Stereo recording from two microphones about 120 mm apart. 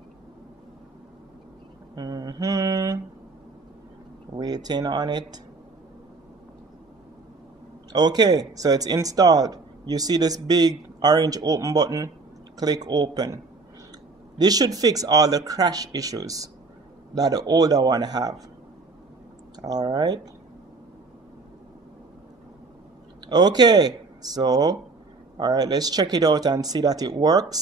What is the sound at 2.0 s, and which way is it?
Humming, 35° right (ahead or behind).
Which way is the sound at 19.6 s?
35° right (ahead or behind).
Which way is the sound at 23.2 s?
35° right (ahead or behind).